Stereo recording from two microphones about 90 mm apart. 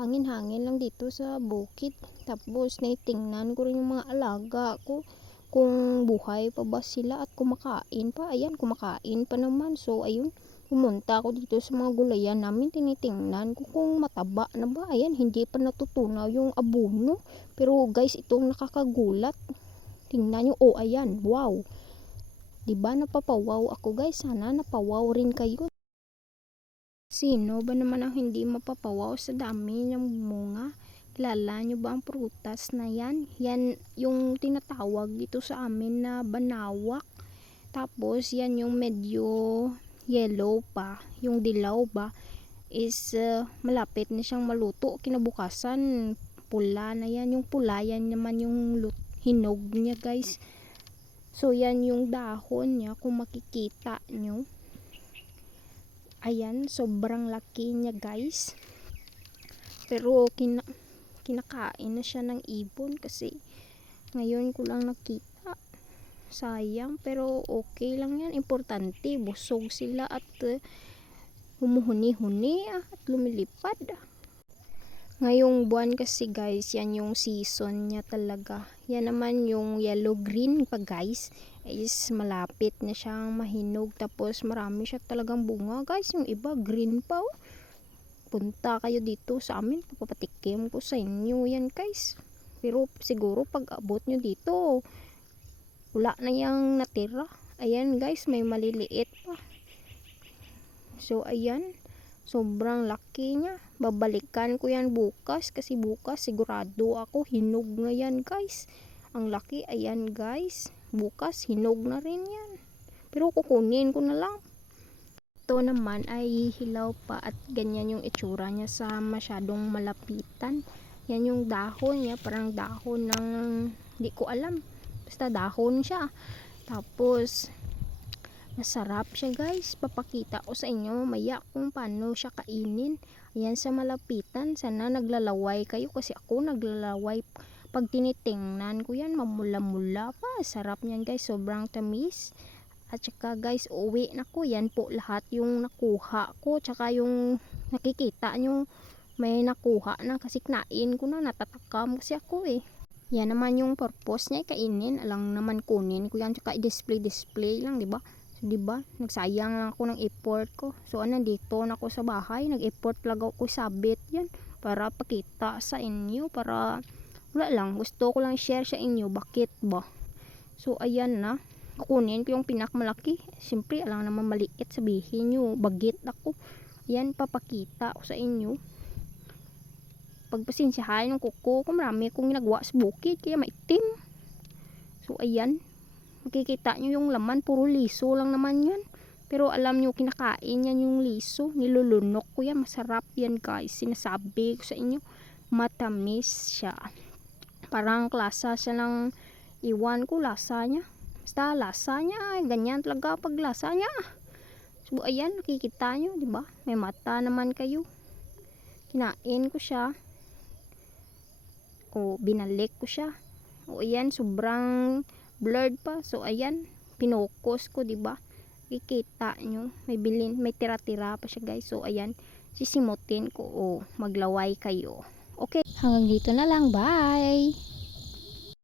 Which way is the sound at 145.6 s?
25° left (ahead or behind).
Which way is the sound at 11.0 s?
60° left (ahead or behind).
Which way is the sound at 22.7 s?
60° left (ahead or behind).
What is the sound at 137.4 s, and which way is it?
A woman's voice, 15° left (ahead or behind).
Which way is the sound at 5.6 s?
35° left (ahead or behind).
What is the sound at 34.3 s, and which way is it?
Speech, 20° left (ahead or behind).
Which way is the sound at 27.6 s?
15° left (ahead or behind).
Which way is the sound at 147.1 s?
Centre (ahead or behind).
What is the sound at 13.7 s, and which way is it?
Speech, 30° left (ahead or behind).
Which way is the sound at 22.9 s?
60° left (ahead or behind).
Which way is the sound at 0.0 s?
55° left (ahead or behind).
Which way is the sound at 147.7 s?
20° left (ahead or behind).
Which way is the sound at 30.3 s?
5° right (ahead or behind).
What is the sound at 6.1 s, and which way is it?
Speech, 55° left (ahead or behind).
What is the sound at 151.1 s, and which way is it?
Speech, 20° left (ahead or behind).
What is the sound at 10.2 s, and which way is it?
Speech, 40° left (ahead or behind).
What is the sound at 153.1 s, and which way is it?
Speech, 45° left (ahead or behind).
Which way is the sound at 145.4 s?
Centre (ahead or behind).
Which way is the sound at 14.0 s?
55° left (ahead or behind).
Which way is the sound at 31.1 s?
15° left (ahead or behind).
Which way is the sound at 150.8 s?
10° left (ahead or behind).